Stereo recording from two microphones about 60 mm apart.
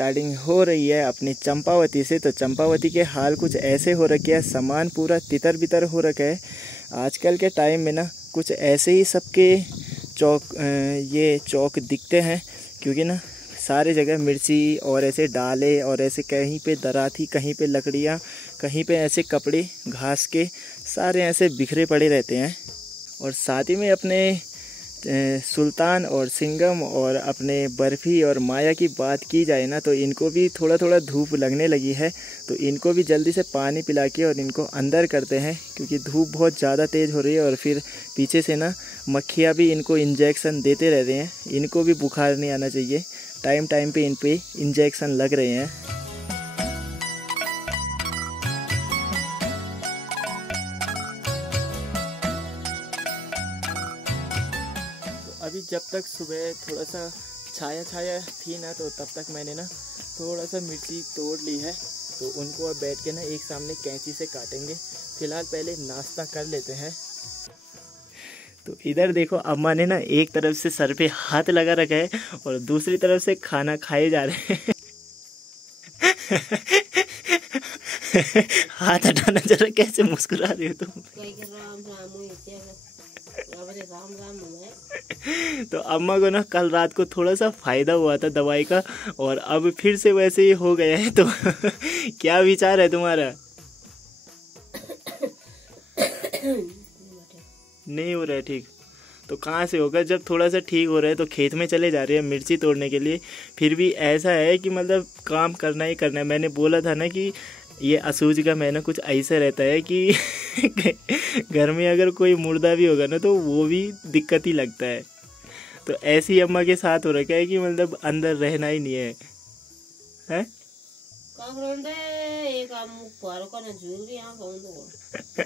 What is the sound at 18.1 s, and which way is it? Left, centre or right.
Speech, right.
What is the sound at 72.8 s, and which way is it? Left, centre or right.
Speech, right.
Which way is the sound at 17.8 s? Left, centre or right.
Right.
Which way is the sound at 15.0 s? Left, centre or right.
Right.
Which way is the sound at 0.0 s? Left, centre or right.
Right.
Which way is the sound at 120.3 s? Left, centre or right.
Centre.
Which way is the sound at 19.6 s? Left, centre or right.
Centre.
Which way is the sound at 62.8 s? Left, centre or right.
Centre.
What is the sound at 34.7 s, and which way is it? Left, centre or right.
Speech, right.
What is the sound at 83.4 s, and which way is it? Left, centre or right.
Cricket, centre.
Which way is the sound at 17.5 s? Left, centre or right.
Right.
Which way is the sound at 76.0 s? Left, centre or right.
Centre.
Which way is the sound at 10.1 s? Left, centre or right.
Right.